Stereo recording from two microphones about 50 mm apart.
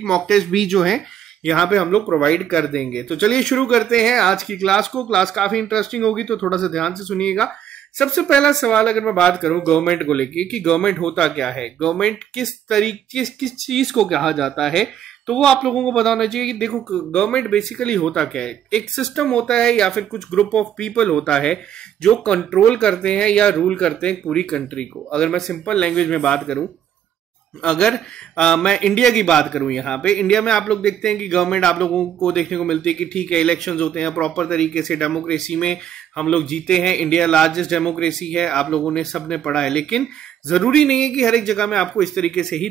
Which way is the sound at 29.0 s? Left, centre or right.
Centre.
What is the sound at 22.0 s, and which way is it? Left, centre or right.
Speech, centre.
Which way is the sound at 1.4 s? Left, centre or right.
Centre.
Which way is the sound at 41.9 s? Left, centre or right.
Centre.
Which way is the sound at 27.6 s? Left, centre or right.
Centre.